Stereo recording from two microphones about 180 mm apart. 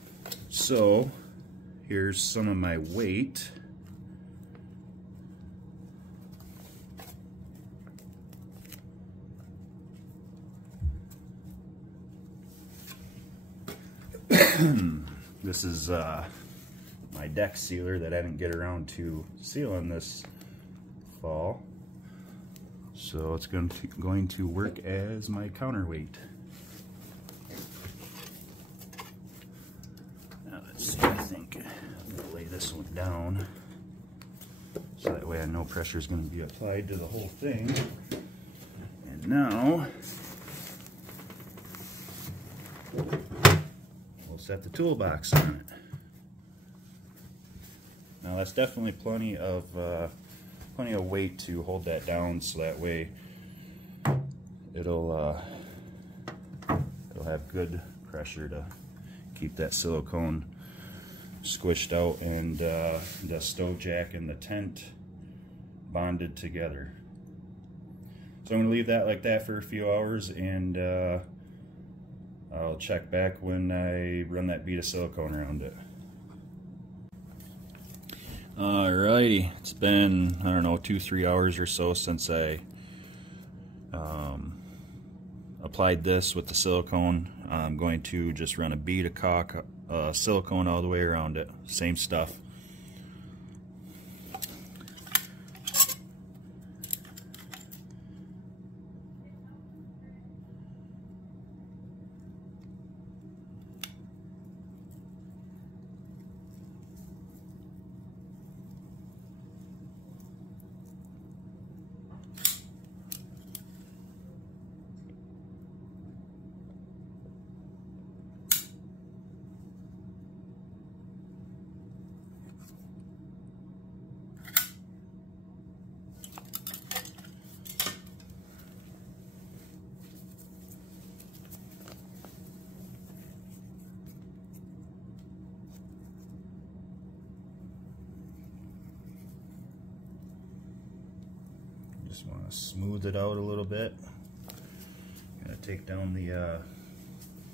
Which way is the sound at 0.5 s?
50° right (ahead or behind).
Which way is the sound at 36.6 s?
50° right (ahead or behind).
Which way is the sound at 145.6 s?
90° right.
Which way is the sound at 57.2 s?
20° right (ahead or behind).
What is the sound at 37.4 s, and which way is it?
Speech, 70° right (ahead or behind).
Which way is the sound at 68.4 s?
50° right (ahead or behind).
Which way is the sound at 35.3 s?
20° right (ahead or behind).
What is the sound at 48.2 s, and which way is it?
Speech, 35° right (ahead or behind).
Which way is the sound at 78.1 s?
40° right (ahead or behind).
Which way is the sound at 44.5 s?
90° right.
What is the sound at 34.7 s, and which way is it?
Chopping, centre (ahead or behind).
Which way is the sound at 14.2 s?
55° right (ahead or behind).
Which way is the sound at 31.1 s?
5° right (ahead or behind).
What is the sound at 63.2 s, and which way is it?
Speech, 50° right (ahead or behind).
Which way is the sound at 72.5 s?
50° right (ahead or behind).